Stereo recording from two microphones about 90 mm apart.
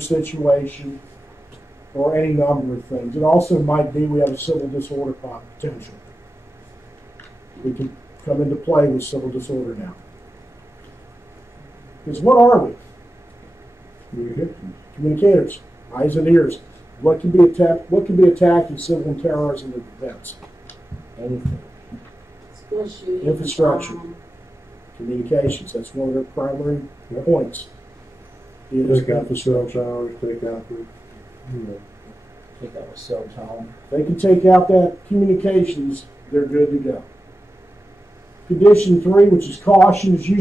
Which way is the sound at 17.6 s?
5° left (ahead or behind).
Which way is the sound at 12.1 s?
25° right (ahead or behind).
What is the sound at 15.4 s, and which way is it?
Speech, 20° left (ahead or behind).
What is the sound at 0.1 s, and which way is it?
Speech, 15° left (ahead or behind).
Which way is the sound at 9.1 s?
15° left (ahead or behind).